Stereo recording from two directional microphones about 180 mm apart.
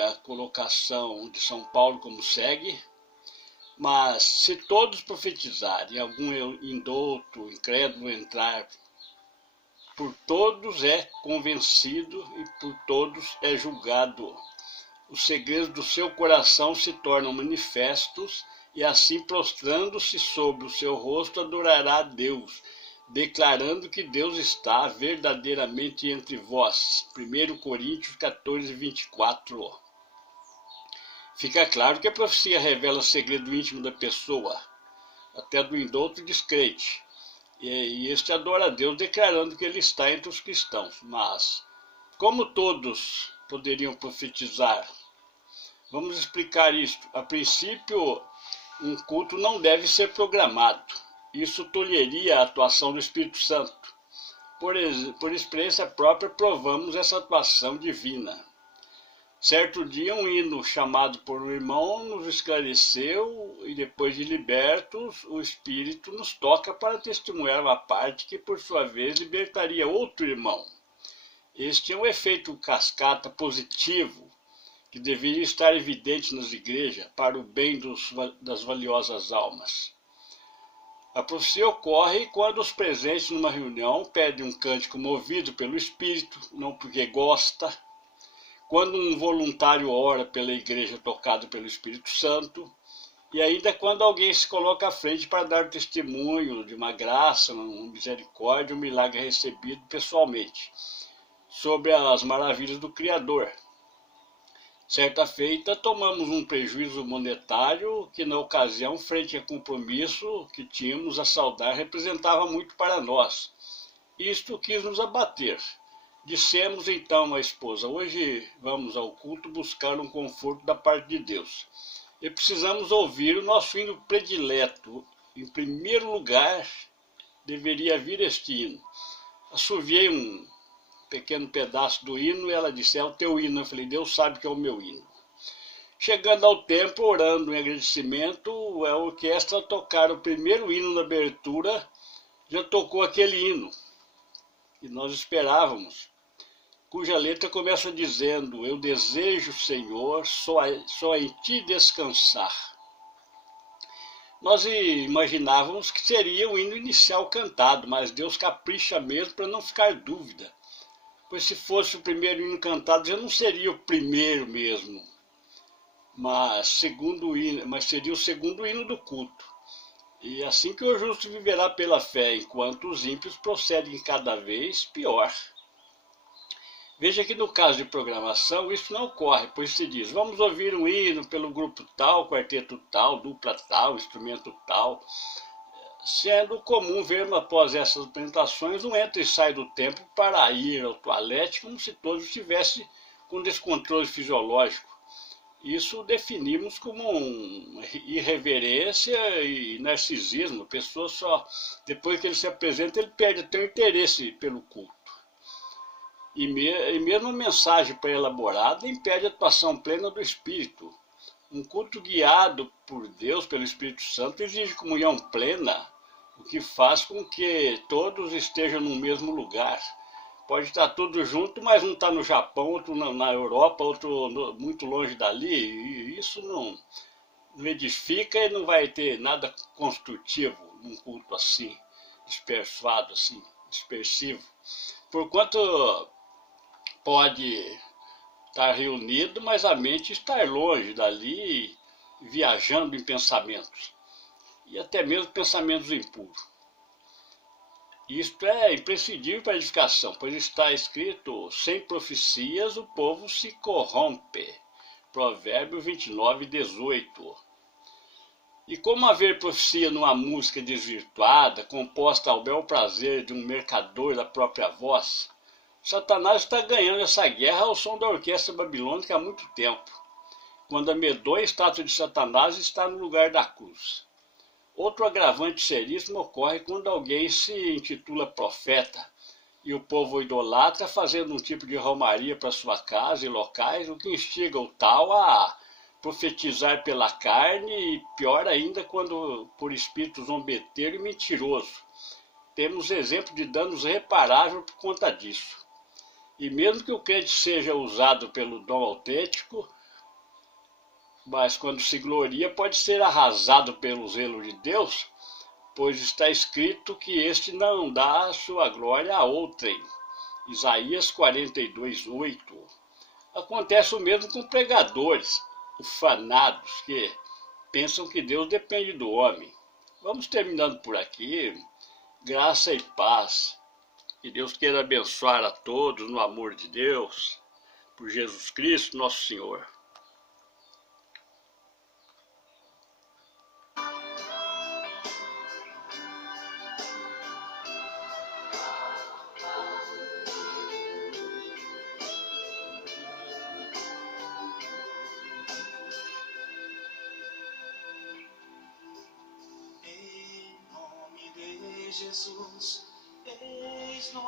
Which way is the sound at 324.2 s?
15° right (ahead or behind).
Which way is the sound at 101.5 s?
30° right (ahead or behind).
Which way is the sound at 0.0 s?
25° right (ahead or behind).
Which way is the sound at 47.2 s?
30° right (ahead or behind).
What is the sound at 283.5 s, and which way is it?
Speech, 30° right (ahead or behind).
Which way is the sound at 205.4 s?
45° left (ahead or behind).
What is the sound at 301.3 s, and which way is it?
Speech, 30° right (ahead or behind).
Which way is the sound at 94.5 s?
30° right (ahead or behind).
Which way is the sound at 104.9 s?
30° right (ahead or behind).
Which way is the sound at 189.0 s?
30° right (ahead or behind).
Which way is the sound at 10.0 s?
30° right (ahead or behind).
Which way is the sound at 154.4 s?
30° right (ahead or behind).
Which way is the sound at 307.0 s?
30° right (ahead or behind).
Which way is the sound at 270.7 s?
30° right (ahead or behind).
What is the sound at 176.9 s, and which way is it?
Speech, 30° right (ahead or behind).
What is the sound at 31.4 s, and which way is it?
Speech, 25° right (ahead or behind).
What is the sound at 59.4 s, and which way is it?
Speech, 25° right (ahead or behind).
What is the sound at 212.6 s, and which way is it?
Speech, 30° right (ahead or behind).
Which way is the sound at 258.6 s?
30° right (ahead or behind).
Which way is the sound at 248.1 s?
30° right (ahead or behind).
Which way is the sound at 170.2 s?
30° right (ahead or behind).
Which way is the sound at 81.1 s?
30° right (ahead or behind).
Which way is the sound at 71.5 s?
30° right (ahead or behind).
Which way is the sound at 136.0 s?
30° right (ahead or behind).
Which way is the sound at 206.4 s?
30° right (ahead or behind).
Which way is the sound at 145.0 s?
30° right (ahead or behind).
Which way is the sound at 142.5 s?
30° right (ahead or behind).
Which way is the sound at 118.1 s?
30° right (ahead or behind).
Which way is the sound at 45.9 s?
30° right (ahead or behind).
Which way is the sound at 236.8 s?
30° right (ahead or behind).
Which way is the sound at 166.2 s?
25° right (ahead or behind).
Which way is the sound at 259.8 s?
30° right (ahead or behind).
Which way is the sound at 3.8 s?
25° right (ahead or behind).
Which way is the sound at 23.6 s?
30° right (ahead or behind).